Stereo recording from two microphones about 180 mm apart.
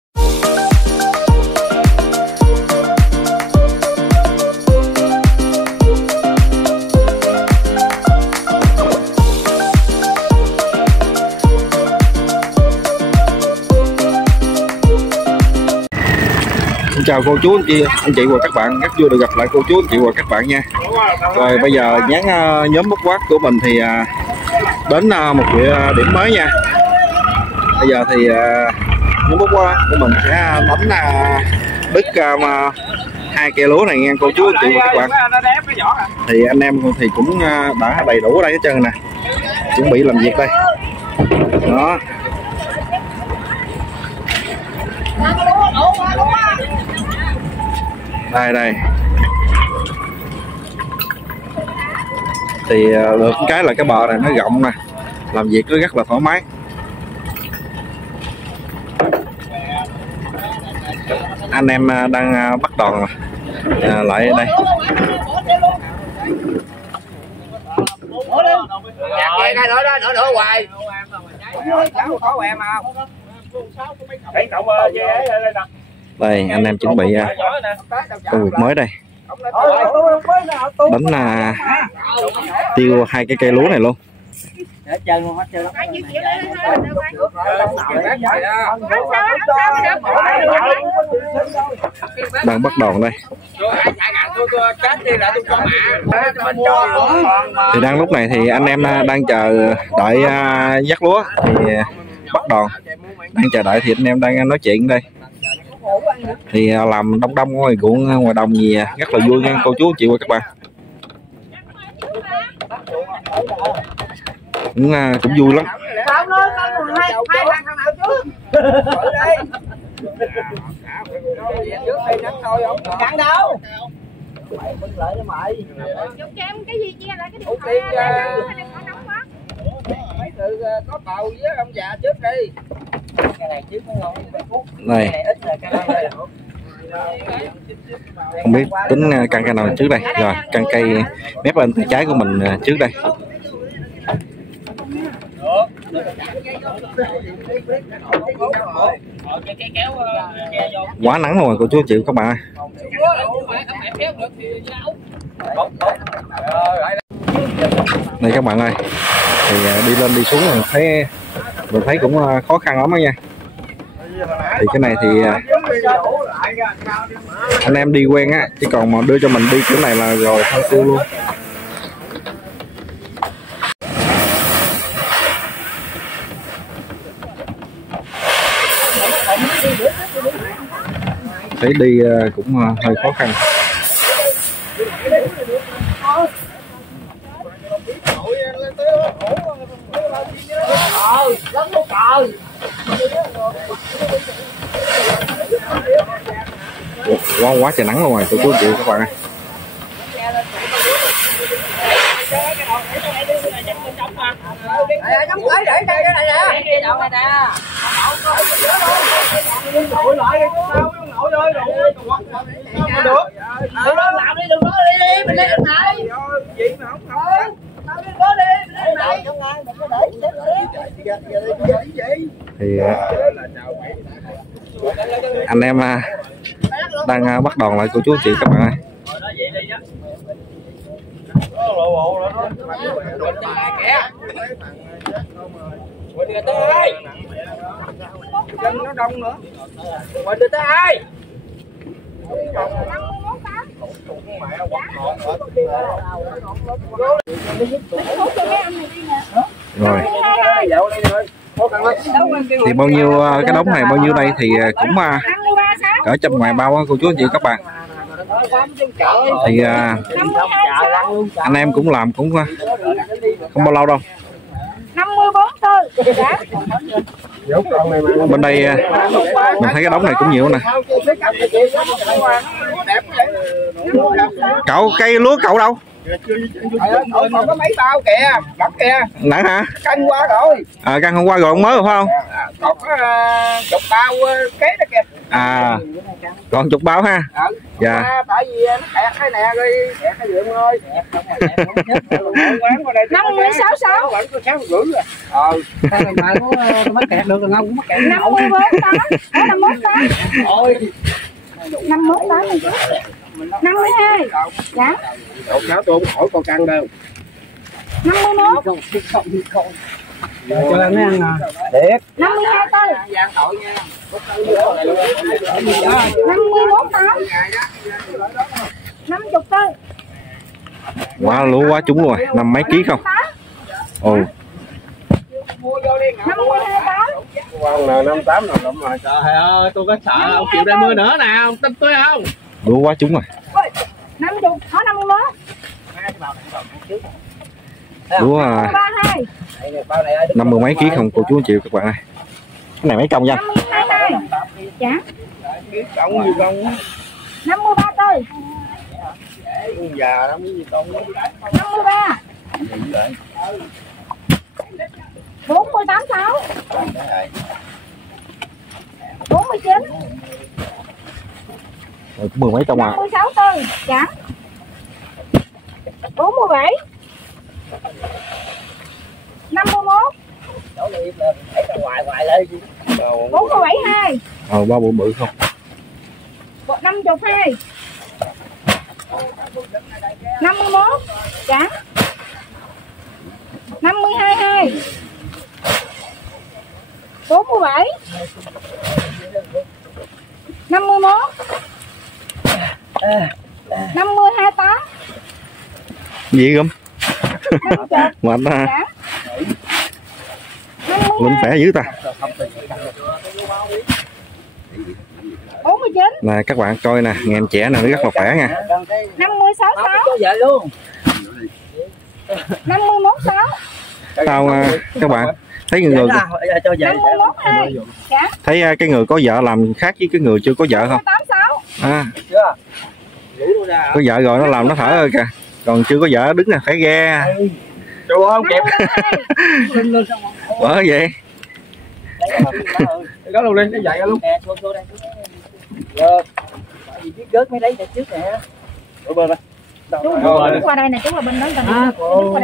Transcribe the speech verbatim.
Xin chào cô chú anh chị, anh chị và các bạn, rất vui được gặp lại cô chú anh chị và các bạn nha. Rồi bây giờ nhắn nhóm móc quát của mình thì đến một điểm mới nha. Bây giờ thì nhóm móc quát của mình sẽ đánh đứt hai cây lúa này nha cô chú anh chị và các bạn. Thì anh em thì cũng đã đầy đủ ở đây hết trơn nè, chuẩn bị làm việc đây. Đó. Đây đây thì được cái là cái bờ này nó rộng nè, làm việc nó rất là thoải mái. Anh em đang bắt đòn à, lại đây. Đây anh em chuẩn bị công việc mới đây, đánh là tiêu hai cái cây lúa này luôn. Đang bắt đòn đây. Thì đang lúc này thì anh em đang chờ đợi dắt lúa thì bắt đòn, đang chờ đợi thì anh em đang nói chuyện đây. Thì làm đông đông ngoài ruộng ngoài đồng gì rất là vui nha cô chú chị và các bạn. Cũng cũng vui lắm. Có bầu với ông già trước đi. Cái này trước nó này. Không biết tính căn cây nào trước đây. Rồi, căn cây mép bên tay trái của mình trước đây. Quá nắng rồi cô chú chịu các bạn. Này các bạn ơi, thì đi lên đi xuống mình thấy mình thấy cũng khó khăn lắm đó nha. Thì cái này thì anh em đi quen á, chỉ còn mà đưa cho mình đi kiểu này là rồi thôi tiêu luôn. Thấy đi cũng hơi khó khăn. Quá quá trời nắng luôn rồi, tôi chú chịu các bạn ơi. Thì anh em đang bắt đòn lại cô chú chị các bạn ơi. Quỳnh người tới ai? Chân nó đông nữa. Quỳnh người tới ai? Rồi thì bao nhiêu cái đống này bao nhiêu đây thì cũng cỡ trăm ngoài bao cô chú anh chị các bạn. Thì anh em cũng làm cũng không bao lâu đâu. năm mươi bốn tư. Bên đây mình thấy cái đống này cũng nhiều nè. Cậu cây lúa cậu đâu? Còn có mấy bao kìa, đóng kìa. Nặng hả? Cân qua rồi. À, cân hôm qua rồi mới rồi phải không? Còn có chục bao kế đó kìa. À, còn chục bao ha. Ừ. Dạ. Tại vì nó kẹt cái nè rồi kẹt cái vườn thôi. năm mươi sáu sáu. Vẫn có sáu rưỡi rồi. Ờ. Cái này mà có mất kẹt được rồi không? Cũng mất kẹt. năm mươi bốn tám. Đó là mốt tám. Thôi. năm mươi mốt tám này chứ. năm mươi hai. Dạ. Cậu cháu tôi không hỏi con căng đâu. năm mươi mốt. Cho anh ăn à. Thiệt. năm mươi hai tư. năm mươi mốt tám. năm mươi tư. Quá lúa quá trúng rồi, năm mấy ký không? Ồ. năm mươi hai tám. Con nào năm tám nào lắm rồi. Trời ơi, tôi có sợ ông chịu năm mươi nữa nào, tin tôi không? Lúa quá trúng rồi. năm mươi, có năm mươi mốt. Lúa năm mươi mấy ký không cô chú anh chị các bạn ơi. Cái này mấy công nha. Dạ. Công nhiều công. năm mươi ba tư. Già lắm cái gì công. năm mươi ba. bốn mươi tám sáu. bốn mươi chín. Rồi mười mấy công à. năm mươi sáu tư. Dạ. bốn mươi bảy. năm mươi mốt. bốn mươi bảy hai. Ờ ba bộ bự không? năm mươi hai. năm mươi mốt. Dạ. năm mươi hai hai. bốn mươi bảy. năm mươi mốt. năm mươi hai tám. Gì không? Mạnh ha. Lụm khỏe dữ ta. bốn mươi chín. Nè các bạn coi nè, ngàn trẻ này nó rất là khỏe nha. năm mươi sáu sáu. năm mươi mốt sáu. Sao các bạn thấy người người thấy cái người có vợ làm khác với cái người chưa có vợ không? À. Có vợ rồi nó làm nó thở rồi kìa. Còn chưa có vợ đứng là phải ghe. Chua không kịp. Bởi vậy. Có luôn lên cái dạy luôn. Tại vì rớt mấy đấy trước nè. Qua đây nè, chú là bên đó.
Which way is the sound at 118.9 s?
15° left (ahead or behind).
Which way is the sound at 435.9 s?
10° left (ahead or behind).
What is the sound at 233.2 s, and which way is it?
Speech, 35° left (ahead or behind).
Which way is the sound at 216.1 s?
5° left (ahead or behind).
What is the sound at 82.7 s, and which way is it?
Speech, 5° left (ahead or behind).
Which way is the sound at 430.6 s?
5° right (ahead or behind).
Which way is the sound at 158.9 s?
10° right (ahead or behind).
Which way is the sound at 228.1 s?
15° left (ahead or behind).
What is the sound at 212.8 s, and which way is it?
Speech, 20° left (ahead or behind).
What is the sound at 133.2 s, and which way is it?
Vehicle, 60° left (ahead or behind).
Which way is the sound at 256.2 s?
5° right (ahead or behind).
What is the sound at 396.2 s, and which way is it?
Speech, centre (ahead or behind).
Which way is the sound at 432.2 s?
5° right (ahead or behind).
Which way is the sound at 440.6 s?
30° left (ahead or behind).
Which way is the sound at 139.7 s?
Centre (ahead or behind).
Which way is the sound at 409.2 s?
60° left (ahead or behind).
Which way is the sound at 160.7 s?
Centre (ahead or behind).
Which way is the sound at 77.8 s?
20° left (ahead or behind).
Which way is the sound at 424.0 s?
5° right (ahead or behind).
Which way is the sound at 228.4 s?
Centre (ahead or behind).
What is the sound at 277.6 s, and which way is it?
Speech, 5° left (ahead or behind).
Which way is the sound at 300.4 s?
50° left (ahead or behind).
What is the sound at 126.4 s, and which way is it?
Speech, 10° left (ahead or behind).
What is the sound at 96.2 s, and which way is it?
A man's voice, 15° right (ahead or behind).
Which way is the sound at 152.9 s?
40° right (ahead or behind).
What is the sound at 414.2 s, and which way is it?
Speech, centre (ahead or behind).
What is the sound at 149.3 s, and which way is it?
Speech, 45° right (ahead or behind).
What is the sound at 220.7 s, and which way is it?
Speech, 15° left (ahead or behind).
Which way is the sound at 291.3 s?
Centre (ahead or behind).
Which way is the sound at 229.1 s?
15° left (ahead or behind).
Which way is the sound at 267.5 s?
25° right (ahead or behind).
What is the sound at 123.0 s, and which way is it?
Speech, 30° left (ahead or behind).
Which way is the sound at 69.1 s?
10° right (ahead or behind).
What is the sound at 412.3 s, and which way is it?
Speech, 5° right (ahead or behind).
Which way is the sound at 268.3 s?
Centre (ahead or behind).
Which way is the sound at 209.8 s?
10° left (ahead or behind).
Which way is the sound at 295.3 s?
Centre (ahead or behind).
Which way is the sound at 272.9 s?
10° left (ahead or behind).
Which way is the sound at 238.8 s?
5° left (ahead or behind).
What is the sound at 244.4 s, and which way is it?
Speech, 20° right (ahead or behind).